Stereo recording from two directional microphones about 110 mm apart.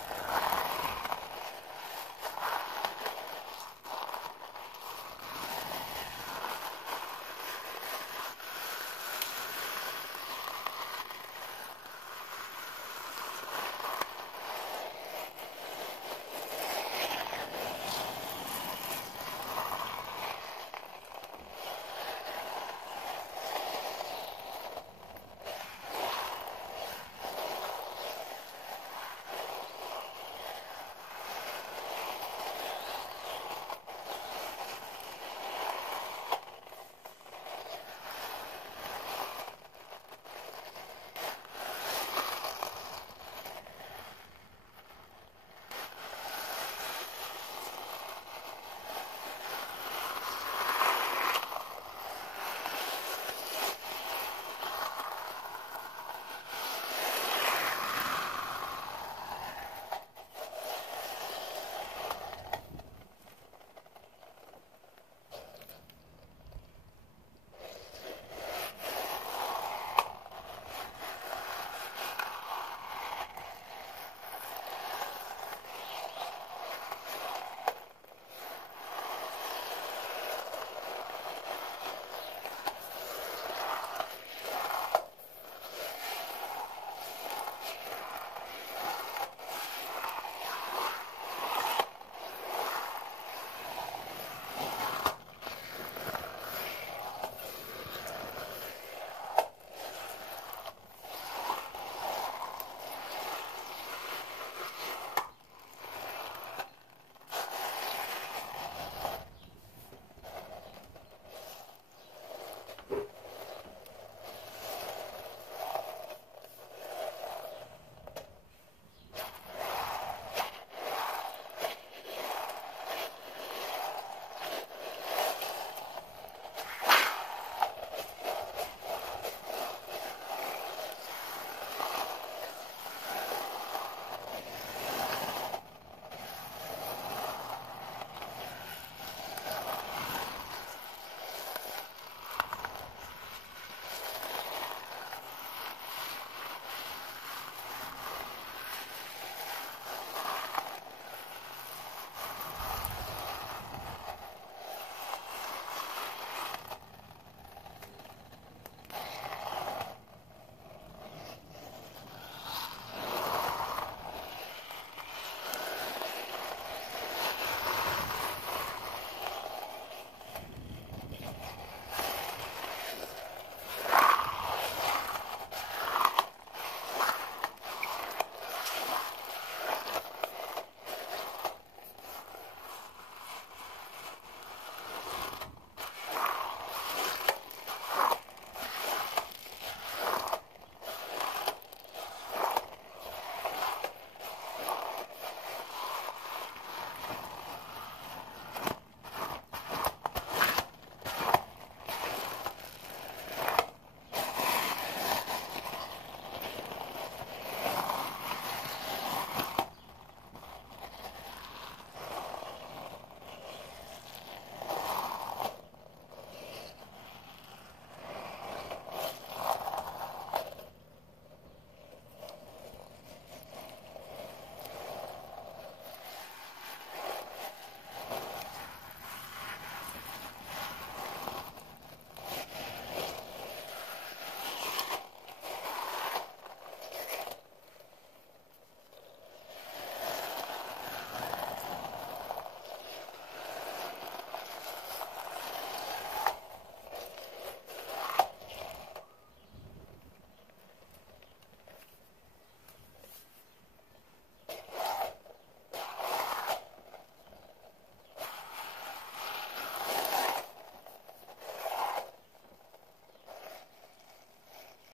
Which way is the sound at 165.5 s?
30° left (ahead or behind).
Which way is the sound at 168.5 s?
30° left (ahead or behind).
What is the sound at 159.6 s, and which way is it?
Mechanisms, 25° left (ahead or behind).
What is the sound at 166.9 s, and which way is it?
Vehicle, 30° left (ahead or behind).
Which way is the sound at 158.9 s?
5° left (ahead or behind).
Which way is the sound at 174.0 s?
15° left (ahead or behind).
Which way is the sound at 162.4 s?
35° left (ahead or behind).